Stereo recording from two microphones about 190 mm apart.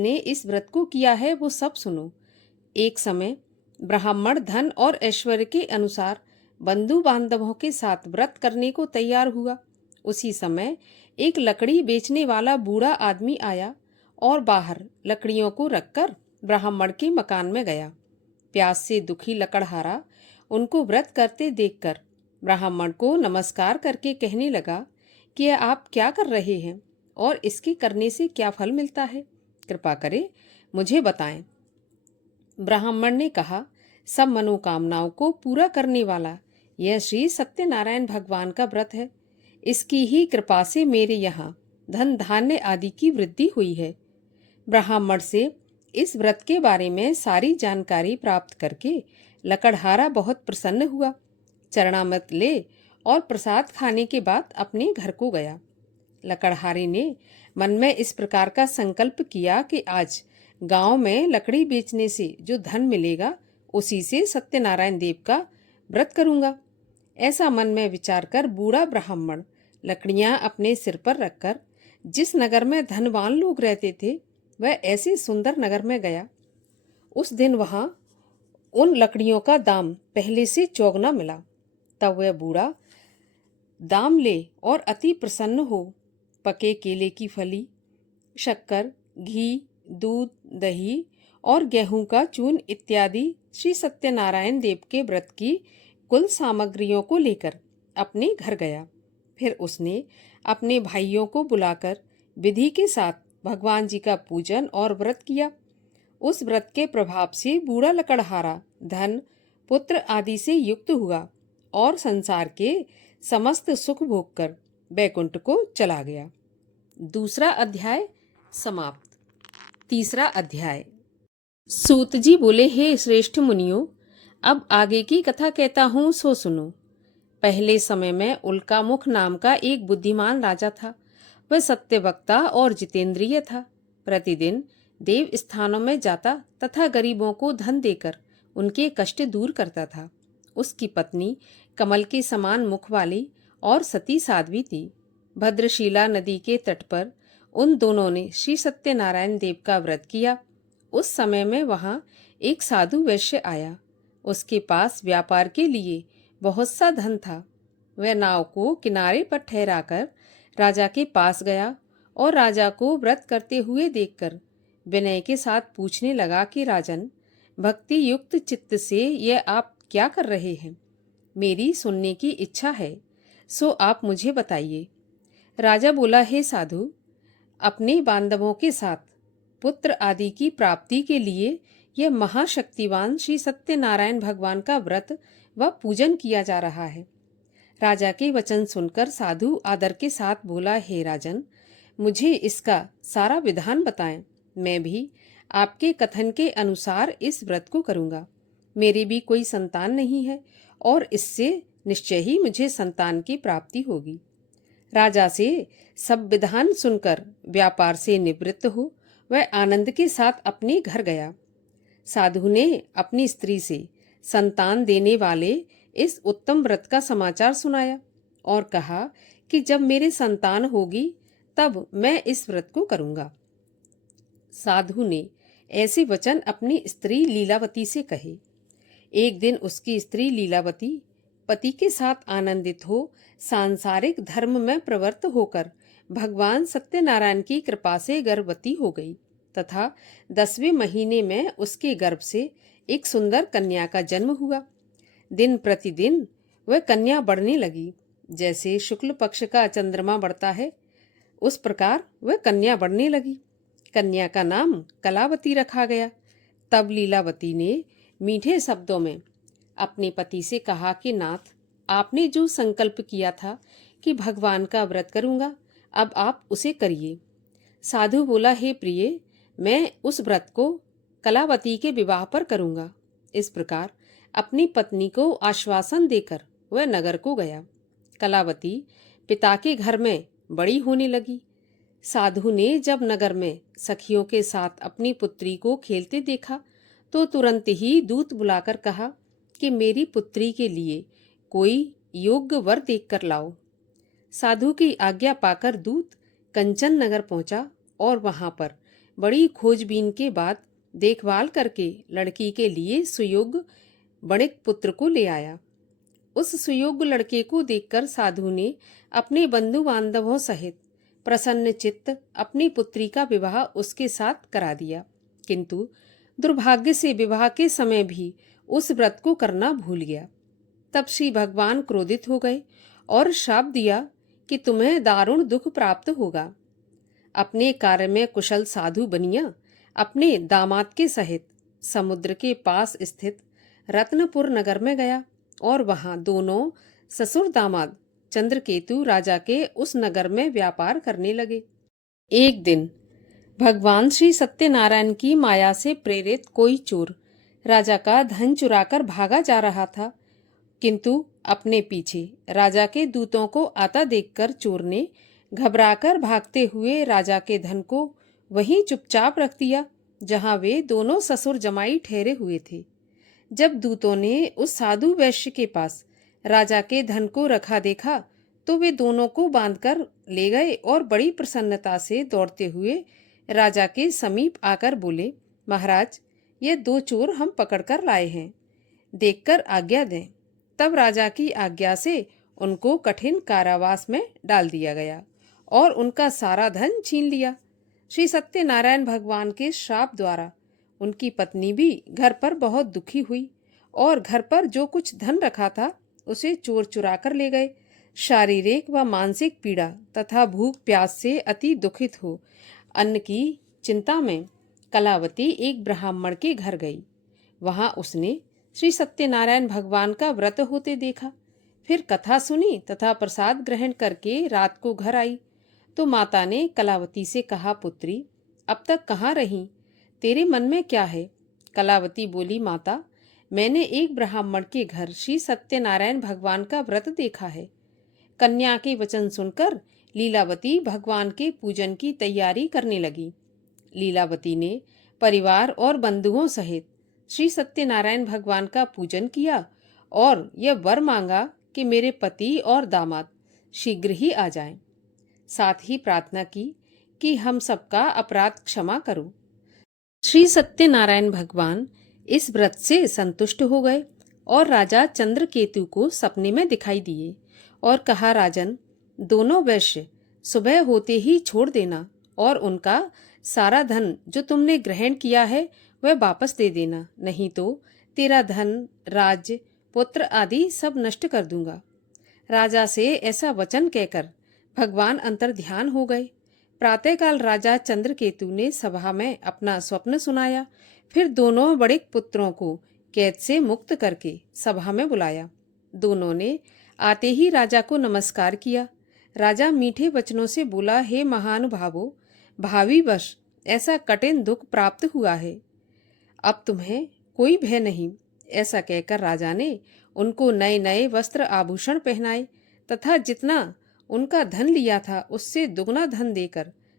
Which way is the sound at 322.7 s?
40° left (ahead or behind).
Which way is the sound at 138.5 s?
35° left (ahead or behind).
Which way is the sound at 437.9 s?
35° left (ahead or behind).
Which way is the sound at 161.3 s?
35° left (ahead or behind).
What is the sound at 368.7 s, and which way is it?
A woman's voice, 45° left (ahead or behind).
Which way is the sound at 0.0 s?
35° left (ahead or behind).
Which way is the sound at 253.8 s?
40° left (ahead or behind).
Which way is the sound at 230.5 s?
40° left (ahead or behind).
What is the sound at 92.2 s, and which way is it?
A woman's voice, 35° left (ahead or behind).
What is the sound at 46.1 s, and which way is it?
A woman's voice, 35° left (ahead or behind).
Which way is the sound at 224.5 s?
40° left (ahead or behind).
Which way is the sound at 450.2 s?
35° left (ahead or behind).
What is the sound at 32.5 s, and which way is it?
A woman's voice, 35° left (ahead or behind).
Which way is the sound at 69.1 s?
40° left (ahead or behind).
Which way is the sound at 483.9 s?
45° left (ahead or behind).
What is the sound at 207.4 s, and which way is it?
A woman's voice, 40° left (ahead or behind).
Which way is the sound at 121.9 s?
35° left (ahead or behind).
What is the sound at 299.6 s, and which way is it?
A woman's voice, 40° left (ahead or behind).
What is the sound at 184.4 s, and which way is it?
A woman's voice, 35° left (ahead or behind).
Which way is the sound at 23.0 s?
35° left (ahead or behind).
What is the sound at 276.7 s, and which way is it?
A woman's voice, 35° left (ahead or behind).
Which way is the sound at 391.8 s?
45° left (ahead or behind).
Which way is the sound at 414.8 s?
35° left (ahead or behind).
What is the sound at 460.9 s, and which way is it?
A woman's voice, 40° left (ahead or behind).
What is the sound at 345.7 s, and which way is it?
A woman's voice, 30° left (ahead or behind).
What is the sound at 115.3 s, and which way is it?
A woman's voice, 40° left (ahead or behind).